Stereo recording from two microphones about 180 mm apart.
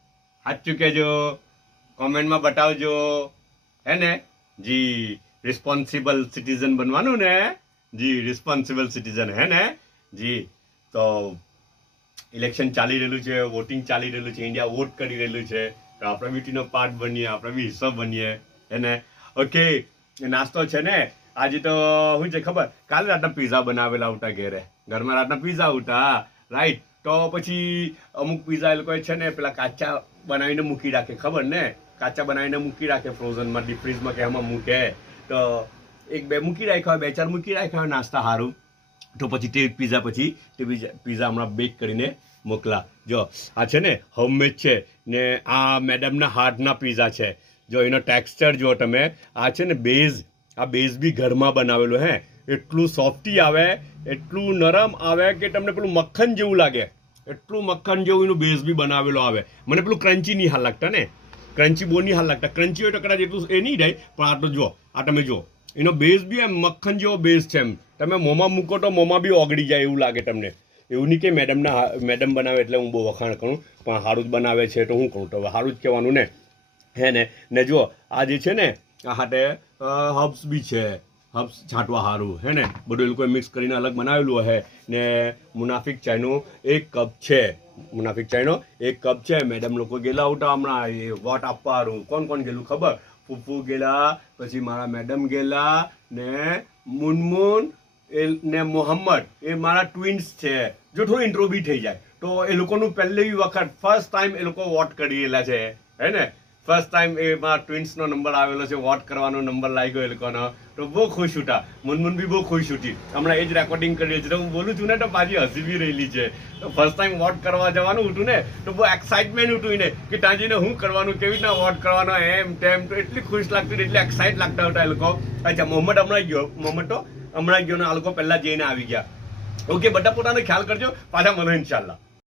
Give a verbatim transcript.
સાચું કહેજો, કોમેન્ટમાં બતાવજો, હે ને જી. રિસ્પોન્સિબલ સિટીઝન બનવાનું ને જી, રિસ્પોન્સિબલ સિટીઝન, હે ને જી. તો ઇલેક્શન ચાલી રહેલું છે, વોટિંગ ચાલી રહેલું છે, ઇન્ડિયા વોટ કરી રહેલું છે, તો આપણે મીટીનો પાર્ટ બનીએ, આપણે બી હિસ્સો બનીએ, હે ને. ઓકે, નાસ્તો છે ને આજે તો શું છે ખબર, કાલે રાતના પીઝા બનાવેલા ઉઠા ઘેરે, ઘરમાં રાતના પીઝા ઉઠા, રાઈટ. તો પછી અમુક પીઝા એ લોકો છે ને પેલા કાચા બનાવીને મૂકી રાખે, ખબર ને, કાચા બનાવીને મૂકી રાખે ફ્રોઝનમાં, ડીપ ફ્રીઝમાં કે એમાં મૂકે. તો એક બે મૂકી રાખ્યા હોય, બે ચાર મૂકી રાખ્યા હોય નાસ્તા સારું, તો પછી તે પીઝા પછી તે પીઝા હમણાં બેક કરીને મોકલા. જો આ છે ને હોમમેડ છે ને, આ મેડમના હાથના પીઝા છે. જો એનો ટેક્સચર જો તમે, આ છે ને બેઝ, આ બેઝ બી ઘરમાં બનાવેલું, હે, એટલું સોફ્ટી આવે, એટલું નરમ આવે કે તમને પેલું મક્ખન જેવું લાગે, એટલું મક્ખન જેવું એનું બેઝ બી બનાવેલો આવે. મને પેલું ક્રન્ચી નહીં હાલ લાગતા ને, ક્રન્ચી બહુ નહીં હાલ લાગતા, ક્રન્ચી હોય તો કદાચ એટલું એ નહીં થાય, પણ આ તો જો, આ તમે જો એનો બેઝ બી એમ મક્ખન જેવો બેઝ છે, એમ તમે મોંમાં મૂકો તો મોંમાં બી ઓગળી જાય એવું લાગે તમને. એવું નહીં કે મેડમના મેડમ બનાવે એટલે હું બહુ વખાણ કરું, પણ સારું જ બનાવે છે તો હું કહું, તો હવે સારું જ કહેવાનું ને, હે ને. ને જો આ જે છે ને આ હાટે હબ્સ બી છે, હબ્સ છાંટવા સારું, હે ને, બધું એ લોકોએ મિક્સ કરીને અલગ બનાવેલું હે. ને મુનાફિક ચાયનો એક કપ છે, મુનાફિક ચાયનો એક કપ છે. મેડમ લોકો ગયેલા ઉઠા હમણાં એ વોટ આપવા સારું. કોણ કોણ ગયેલું ખબર, ફૂફુ ગયેલા, પછી મારા મેડમ ગયેલા, ને મુનમુન એ ને મોહમ્મદ, એ મારા ટ્વિન્સ છે. જો થોડું ઇન્ટ્રો બી થઈ જાય તો એ લોકોનું પહેલી વખત ફર્સ્ટ ટાઈમ એ લોકો વોટ કરેલા છે, હે ને, ફર્સ્ટ ટાઈમ એ મારા ટ્વિન્સનો નંબર આવેલો છે, વોટ કરવાનો નંબર લાગ્યો એ લોકોનો, તો બહુ ખુશ ઉઠા. મુનમુન બી બહુ ખુશ ઉઠી. હમણાં એ જ રેકોર્ડિંગ કરી છે, હું બોલું છું ને તો પાછી હસી બી રહેલી છે. તો ફર્સ્ટ ટાઈમ વોટ કરવા જવાનું ઉઠું ને તો બહુ એક્સાઇટમેન્ટ ઉઠું ને કે ત્યાં જઈને હું કરવાનું, કેવી રીતના વોટ કરવાનો, એમ તેમ. તો એટલી ખુશ લાગતી, એટલી એક્સાઇટ લાગતા હતા એ લોકો. અચ્છા, મોહમ્મદ હમણાં ગયો, મોહમ્મદ તો હમણાં ગયો ને આ લોકો પહેલાં જઈને આવી ગયા. ઓકે, બધા પોતાનો ખ્યાલ કરજો, પાછા મળો ઇન્શાલ્લાહ.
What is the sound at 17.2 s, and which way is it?
A man's voice, centre (ahead or behind).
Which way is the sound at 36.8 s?
10° left (ahead or behind).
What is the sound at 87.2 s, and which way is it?
Speech, 40° left (ahead or behind).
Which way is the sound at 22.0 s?
10° right (ahead or behind).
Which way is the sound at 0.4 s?
5° right (ahead or behind).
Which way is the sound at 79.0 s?
30° left (ahead or behind).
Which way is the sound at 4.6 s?
5° left (ahead or behind).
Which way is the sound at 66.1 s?
50° left (ahead or behind).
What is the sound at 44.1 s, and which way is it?
Speech, 60° left (ahead or behind).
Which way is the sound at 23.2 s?
20° left (ahead or behind).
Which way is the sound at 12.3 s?
10° left (ahead or behind).